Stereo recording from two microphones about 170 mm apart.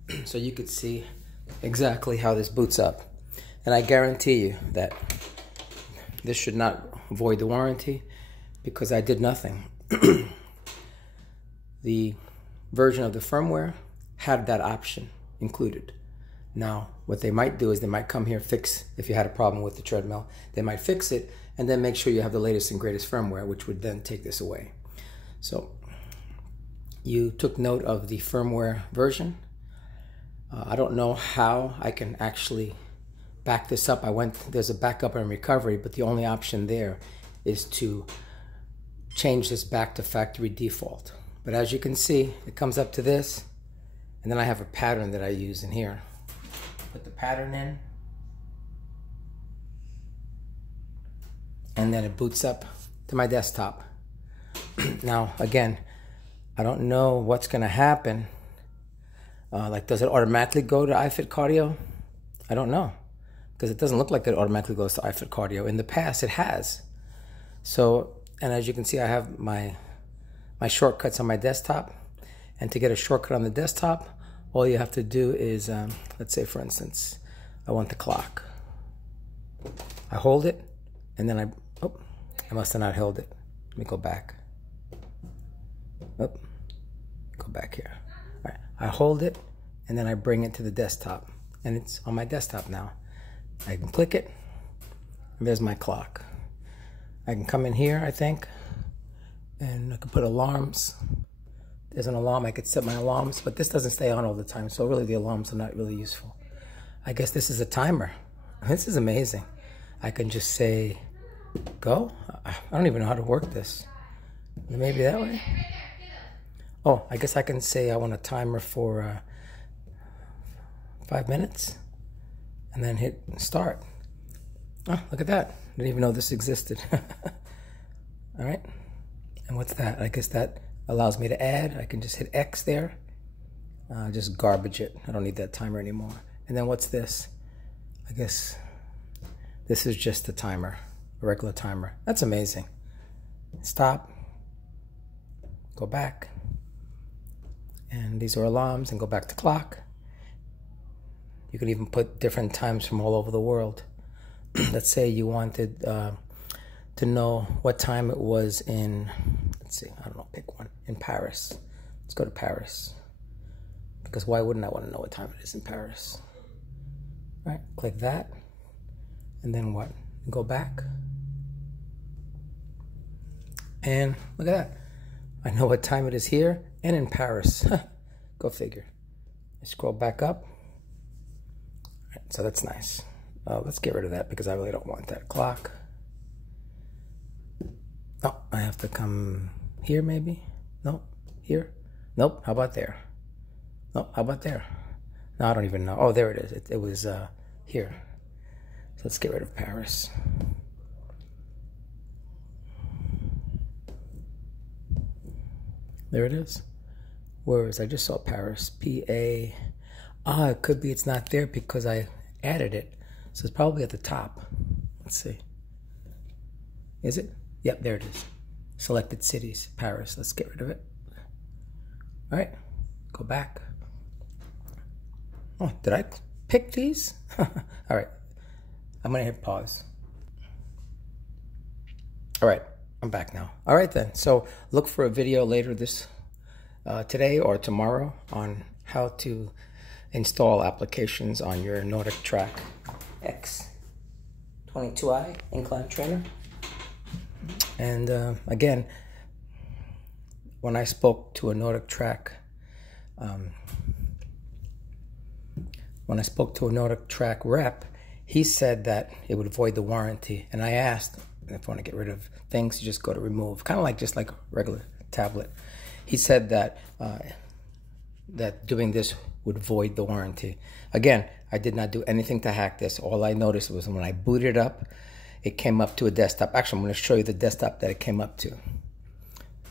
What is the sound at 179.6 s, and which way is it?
Speech, 10° left (ahead or behind).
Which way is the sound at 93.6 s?
5° left (ahead or behind).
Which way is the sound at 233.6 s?
15° left (ahead or behind).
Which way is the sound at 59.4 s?
Centre (ahead or behind).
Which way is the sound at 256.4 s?
10° left (ahead or behind).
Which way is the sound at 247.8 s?
10° left (ahead or behind).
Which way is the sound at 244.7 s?
Centre (ahead or behind).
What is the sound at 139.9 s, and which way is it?
Speech, 5° left (ahead or behind).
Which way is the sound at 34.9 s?
Centre (ahead or behind).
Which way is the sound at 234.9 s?
5° left (ahead or behind).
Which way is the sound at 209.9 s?
15° left (ahead or behind).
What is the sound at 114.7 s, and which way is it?
Speech, 10° left (ahead or behind).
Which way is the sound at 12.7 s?
Centre (ahead or behind).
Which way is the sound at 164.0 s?
20° left (ahead or behind).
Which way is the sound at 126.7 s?
5° left (ahead or behind).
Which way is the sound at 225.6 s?
Centre (ahead or behind).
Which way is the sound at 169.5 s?
15° left (ahead or behind).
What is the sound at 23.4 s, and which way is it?
Speech, centre (ahead or behind).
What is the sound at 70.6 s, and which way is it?
Speech, 5° left (ahead or behind).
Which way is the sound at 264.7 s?
15° left (ahead or behind).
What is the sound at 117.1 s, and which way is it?
Speech, centre (ahead or behind).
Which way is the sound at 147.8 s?
10° left (ahead or behind).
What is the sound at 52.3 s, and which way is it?
Speech, 25° left (ahead or behind).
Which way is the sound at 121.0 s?
5° left (ahead or behind).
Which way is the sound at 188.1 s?
15° left (ahead or behind).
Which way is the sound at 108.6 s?
10° left (ahead or behind).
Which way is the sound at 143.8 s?
15° left (ahead or behind).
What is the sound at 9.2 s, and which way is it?
Speech, 45° left (ahead or behind).